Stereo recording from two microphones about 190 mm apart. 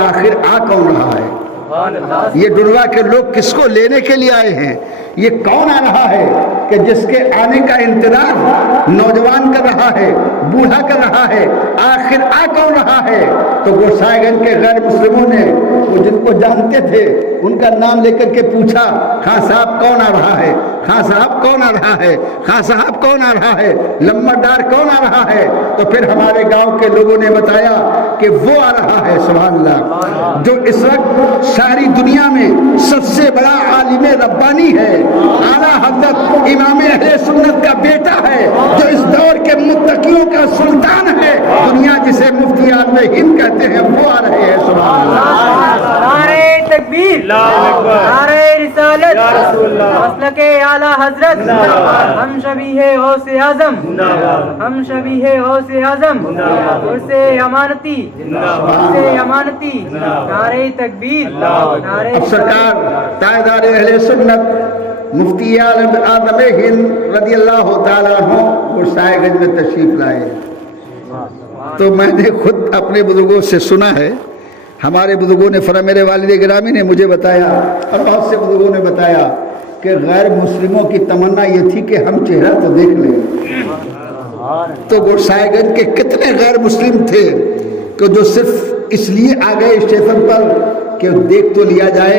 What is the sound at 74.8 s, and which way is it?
A man's voice, 60° left (ahead or behind).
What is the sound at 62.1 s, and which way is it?
A man's voice, 65° left (ahead or behind).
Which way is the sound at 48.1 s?
15° right (ahead or behind).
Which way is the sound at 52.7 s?
5° right (ahead or behind).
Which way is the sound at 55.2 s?
10° right (ahead or behind).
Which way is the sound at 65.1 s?
50° left (ahead or behind).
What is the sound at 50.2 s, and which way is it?
Speech, 10° right (ahead or behind).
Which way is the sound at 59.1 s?
15° right (ahead or behind).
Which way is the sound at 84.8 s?
55° left (ahead or behind).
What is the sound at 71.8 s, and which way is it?
A man's voice, 55° left (ahead or behind).